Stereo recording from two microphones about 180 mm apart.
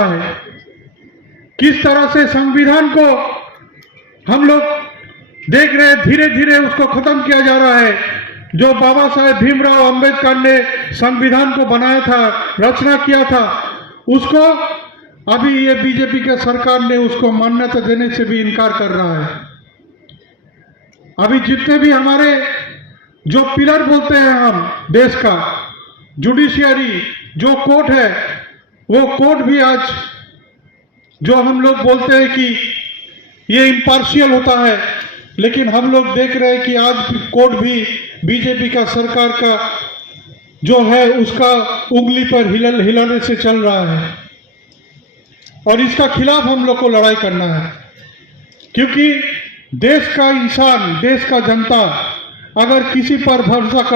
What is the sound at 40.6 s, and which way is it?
A man's voice, 45° left (ahead or behind).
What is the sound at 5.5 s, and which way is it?
A man's voice, 70° left (ahead or behind).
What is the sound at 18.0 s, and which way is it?
A man's voice, 65° left (ahead or behind).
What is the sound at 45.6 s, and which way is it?
A man's voice, 45° left (ahead or behind).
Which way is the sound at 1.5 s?
65° left (ahead or behind).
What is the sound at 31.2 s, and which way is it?
A man's voice, 85° left.